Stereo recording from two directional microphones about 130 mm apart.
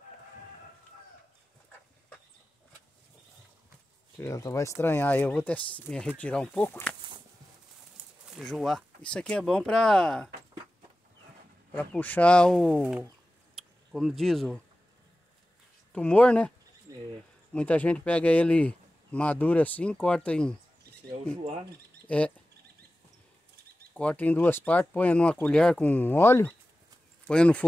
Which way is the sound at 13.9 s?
Centre (ahead or behind).